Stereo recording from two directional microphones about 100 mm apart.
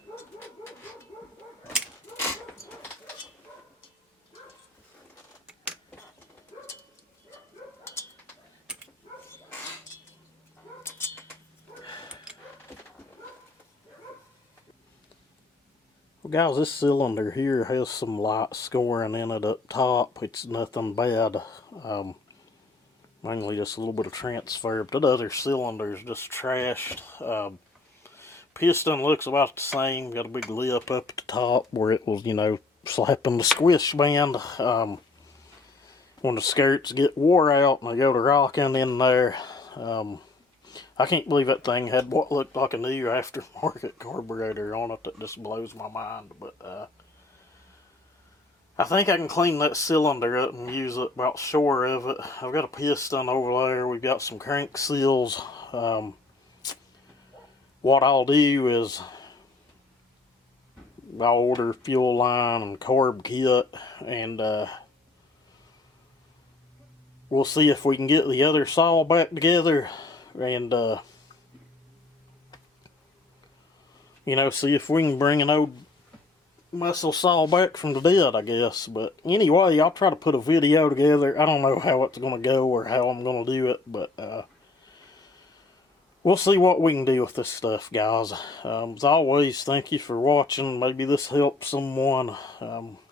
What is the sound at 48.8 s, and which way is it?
Speech, 35° left (ahead or behind).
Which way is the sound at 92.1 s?
35° left (ahead or behind).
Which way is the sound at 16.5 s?
45° left (ahead or behind).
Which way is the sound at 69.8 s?
40° left (ahead or behind).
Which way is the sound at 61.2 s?
45° left (ahead or behind).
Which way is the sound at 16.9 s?
30° left (ahead or behind).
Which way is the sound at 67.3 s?
40° left (ahead or behind).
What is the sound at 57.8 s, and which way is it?
Speech, 45° left (ahead or behind).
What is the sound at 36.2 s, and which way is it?
Speech, 35° left (ahead or behind).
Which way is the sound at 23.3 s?
35° left (ahead or behind).